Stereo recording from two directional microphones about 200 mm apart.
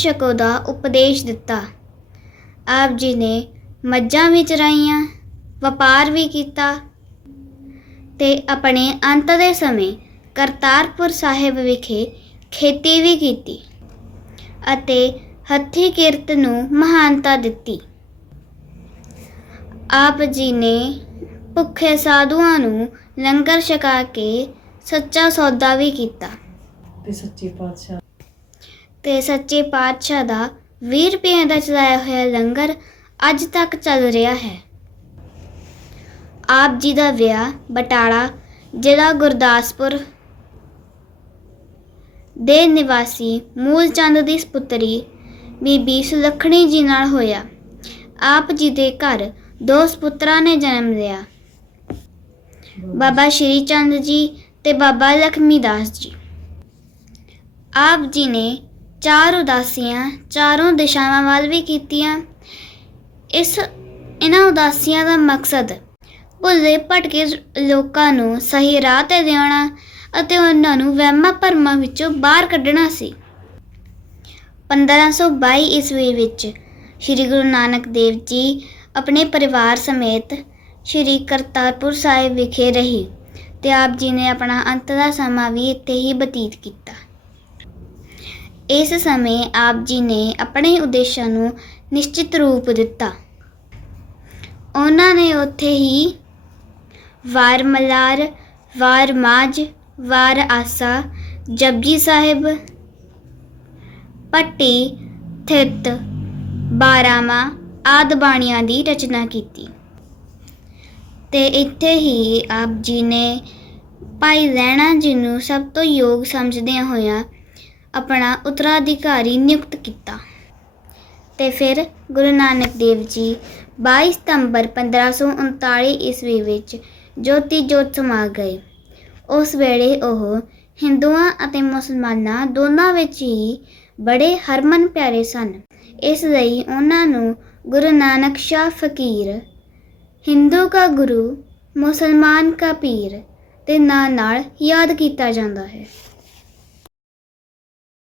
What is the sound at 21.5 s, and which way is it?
A child's voice, centre (ahead or behind).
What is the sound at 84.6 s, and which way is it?
A woman's voice, 5° right (ahead or behind).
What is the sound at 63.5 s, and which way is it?
A woman's voice, 5° right (ahead or behind).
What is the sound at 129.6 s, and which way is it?
A woman's voice, 5° right (ahead or behind).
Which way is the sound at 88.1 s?
5° right (ahead or behind).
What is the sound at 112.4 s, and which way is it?
A woman's voice, 5° right (ahead or behind).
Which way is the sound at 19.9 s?
Centre (ahead or behind).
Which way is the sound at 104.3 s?
5° right (ahead or behind).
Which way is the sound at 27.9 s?
5° right (ahead or behind).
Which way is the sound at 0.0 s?
Centre (ahead or behind).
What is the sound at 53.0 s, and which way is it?
A woman's voice, centre (ahead or behind).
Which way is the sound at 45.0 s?
Centre (ahead or behind).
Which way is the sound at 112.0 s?
20° left (ahead or behind).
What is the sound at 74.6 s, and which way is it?
A woman's voice, 5° right (ahead or behind).